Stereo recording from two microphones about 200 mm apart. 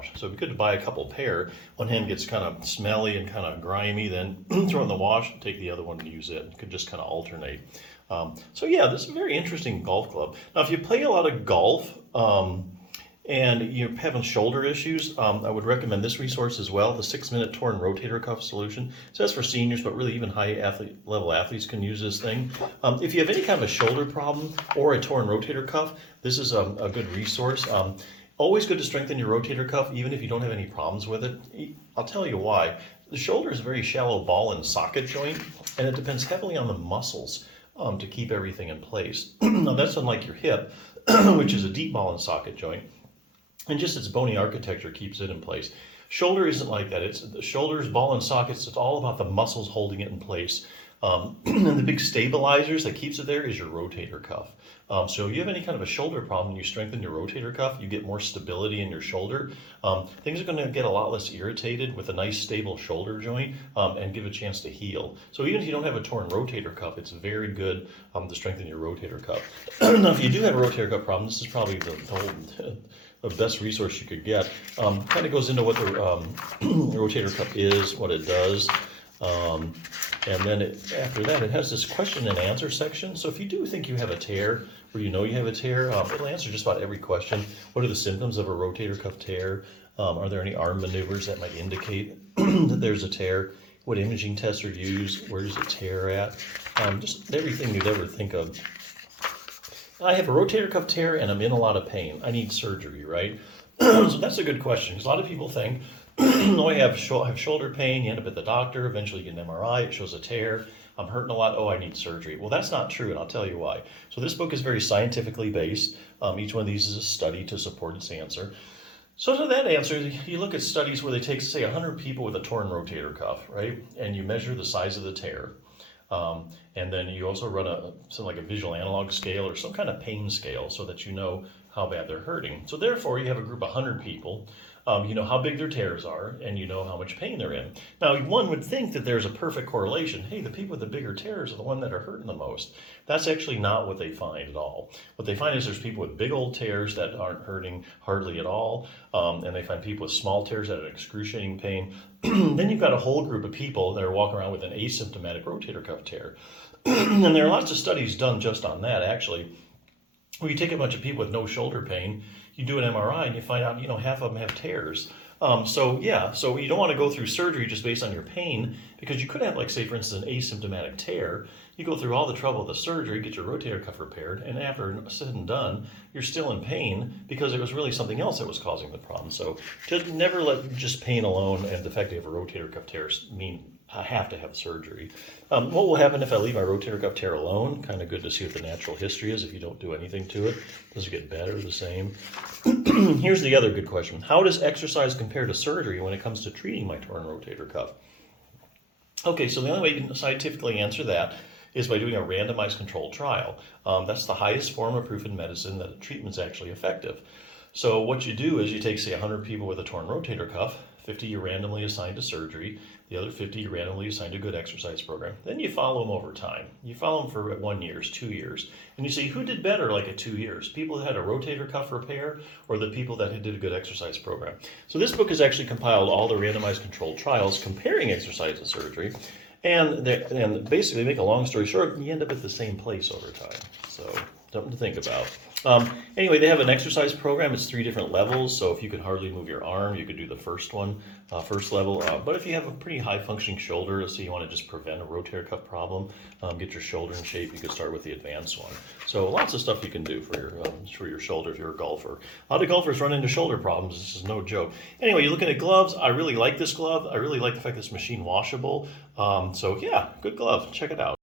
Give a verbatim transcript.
So it'd be good to buy a couple pair. One hand gets kind of smelly and kind of grimy, then throw it in the wash and take the other one and use it. You could just kind of alternate. Um, so yeah, this is a very interesting golf club. Now, if you play a lot of golf um, and you're having shoulder issues, um, I would recommend this resource as well, the six-minute torn rotator cuff solution. So that's for seniors, but really even high athlete level athletes can use this thing. Um, if you have any kind of a shoulder problem or a torn rotator cuff, this is a, a good resource. Um, Always good to strengthen your rotator cuff, even if you don't have any problems with it. I'll tell you why. The shoulder is a very shallow ball and socket joint, and it depends heavily on the muscles um, to keep everything in place. Now, that's unlike your hip, which is a deep ball and socket joint, and just its bony architecture keeps it in place. Shoulder isn't like that. It's the shoulders, ball and sockets. It's all about the muscles holding it in place. Um, and the big stabilizers that keeps it there is your rotator cuff. Um, so if you have any kind of a shoulder problem, you strengthen your rotator cuff, you get more stability in your shoulder. Um, things are going to get a lot less irritated with a nice stable shoulder joint um, and give a chance to heal. So even if you don't have a torn rotator cuff, it's very good um, to strengthen your rotator cuff. Now, if you do have a rotator cuff problem, this is probably the, the whole... the best resource you could get. Um, kind of goes into what the um, rotator cuff is, what it does. Um, and then it, after that, it has this question and answer section. So if you do think you have a tear, or you know you have a tear, um, it'll answer just about every question. What are the symptoms of a rotator cuff tear? Um, are there any arm maneuvers that might indicate that there's a tear? What imaging tests are used? Where does it tear at? Um, just everything you'd ever think of. I have a rotator cuff tear and I'm in a lot of pain. I need surgery, right? So that's a good question, because a lot of people think, oh, I have, sh- I have shoulder pain, you end up at the doctor, eventually you get an M R I, it shows a tear, I'm hurting a lot, oh, I need surgery. Well, that's not true, and I'll tell you why. So this book is very scientifically based. Um, each one of these is a study to support its answer. So to that answer, you look at studies where they take, say, one hundred people with a torn rotator cuff, right? And you measure the size of the tear. Um, and then you also run a something like a visual analog scale or some kind of pain scale so that you know how bad they're hurting. So therefore, you have a group of one hundred people. Um, you know how big their tears are, and you know how much pain they're in. Now, one would think that there's a perfect correlation. Hey, the people with the bigger tears are the ones that are hurting the most. That's actually not what they find at all. What they find is there's people with big old tears that aren't hurting hardly at all, um, and they find people with small tears that are excruciating pain. Then you've got a whole group of people that are walking around with an asymptomatic rotator cuff tear. And there are lots of studies done just on that, actually. Where you take a bunch of people with no shoulder pain, you do an M R I, and you find out, you know, half of them have tears. Um, so, yeah, so you don't want to go through surgery just based on your pain, because you could have, like, say, for instance, an asymptomatic tear. You go through all the trouble of the surgery, get your rotator cuff repaired, and after said and done, you're still in pain because it was really something else that was causing the problem. So just never let just pain alone and the fact that you have a rotator cuff tear mean I have to have surgery. Um, what will happen if I leave my rotator cuff tear alone? Kind of good to see what the natural history is if you don't do anything to it. Does it get better, the same? Here's the other good question. How does exercise compare to surgery when it comes to treating my torn rotator cuff? Okay, so the only way you can scientifically answer that is by doing a randomized controlled trial. Um, that's the highest form of proof in medicine that a treatment's actually effective. So what you do is you take, say, one hundred people with a torn rotator cuff, fifty you randomly assign to surgery, the other fifty you randomly assign to a good exercise program. Then you follow them over time. You follow them for one year, two years, and you see who did better like at two years, people that had a rotator cuff repair or the people that did a good exercise program. So this book has actually compiled all the randomized controlled trials comparing exercise to surgery, and, and basically, make a long story short, you end up at the same place over time. So something to think about. Um, anyway, they have an exercise program. It's three different levels. So if you could hardly move your arm, you could do the first one, uh, first level. Uh, but if you have a pretty high functioning shoulder, let's say you want to just prevent a rotator cuff problem, um, get your shoulder in shape, you could start with the advanced one. So lots of stuff you can do for your um, for your shoulder if you're a golfer. A lot of golfers run into shoulder problems. This is no joke. Anyway, you're looking at gloves. I really like this glove. I really like the fact that it's machine washable. Um, so yeah, good glove. Check it out.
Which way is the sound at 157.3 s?
5° right (ahead or behind).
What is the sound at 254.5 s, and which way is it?
Speech, 5° right (ahead or behind).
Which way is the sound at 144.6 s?
35° right (ahead or behind).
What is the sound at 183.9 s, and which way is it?
Speech, 10° right (ahead or behind).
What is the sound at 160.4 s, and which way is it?
Speech, 10° right (ahead or behind).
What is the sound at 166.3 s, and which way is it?
Speech, 5° right (ahead or behind).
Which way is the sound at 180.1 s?
5° right (ahead or behind).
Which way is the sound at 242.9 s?
10° right (ahead or behind).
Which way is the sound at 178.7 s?
40° right (ahead or behind).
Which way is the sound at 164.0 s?
10° right (ahead or behind).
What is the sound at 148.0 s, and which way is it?
Speech, 5° right (ahead or behind).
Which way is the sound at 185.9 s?
40° right (ahead or behind).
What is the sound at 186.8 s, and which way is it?
Speech, 5° right (ahead or behind).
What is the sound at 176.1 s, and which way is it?
Speech, 10° right (ahead or behind).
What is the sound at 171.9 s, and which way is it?
Speech, 5° right (ahead or behind).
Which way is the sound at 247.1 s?
10° right (ahead or behind).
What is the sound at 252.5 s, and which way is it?
Speech, 5° right (ahead or behind).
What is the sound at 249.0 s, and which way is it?
Speech, 10° right (ahead or behind).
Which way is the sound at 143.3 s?
5° right (ahead or behind).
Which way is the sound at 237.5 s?
10° right (ahead or behind).